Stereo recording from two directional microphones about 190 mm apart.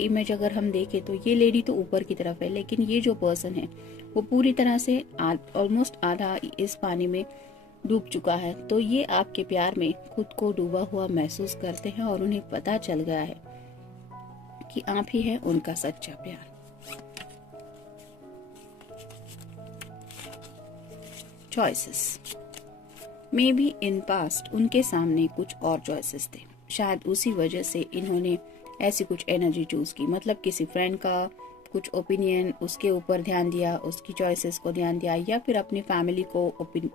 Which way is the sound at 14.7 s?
40° left (ahead or behind).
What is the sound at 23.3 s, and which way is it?
Speech, 40° left (ahead or behind).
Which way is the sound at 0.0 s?
40° left (ahead or behind).